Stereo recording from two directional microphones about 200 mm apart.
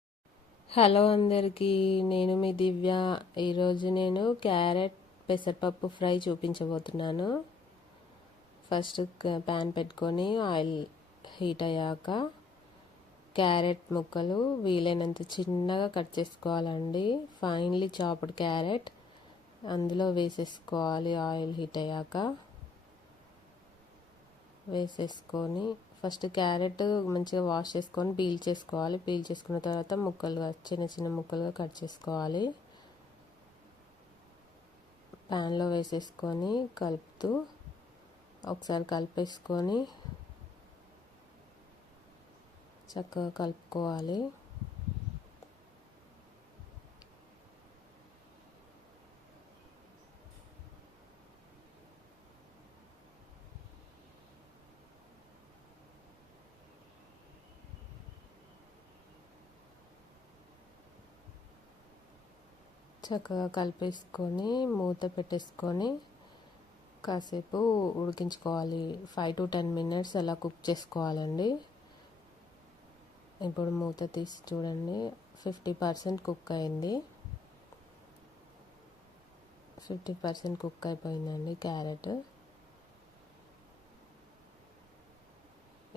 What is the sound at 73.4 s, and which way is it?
Speech, 20° left (ahead or behind).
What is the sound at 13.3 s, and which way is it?
A woman's voice, 25° left (ahead or behind).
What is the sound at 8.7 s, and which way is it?
A woman's voice, 25° left (ahead or behind).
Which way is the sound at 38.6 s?
20° left (ahead or behind).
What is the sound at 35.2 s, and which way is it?
A woman's voice, 20° left (ahead or behind).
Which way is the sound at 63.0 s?
20° left (ahead or behind).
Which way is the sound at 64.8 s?
20° left (ahead or behind).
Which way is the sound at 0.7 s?
30° left (ahead or behind).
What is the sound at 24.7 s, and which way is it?
A woman's voice, 20° left (ahead or behind).